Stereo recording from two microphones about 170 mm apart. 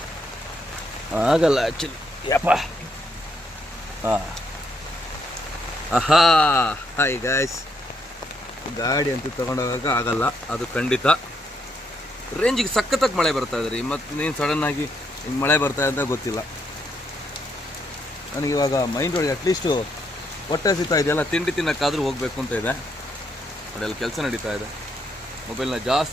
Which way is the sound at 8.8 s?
20° left (ahead or behind).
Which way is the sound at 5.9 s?
Centre (ahead or behind).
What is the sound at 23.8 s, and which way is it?
Speech, centre (ahead or behind).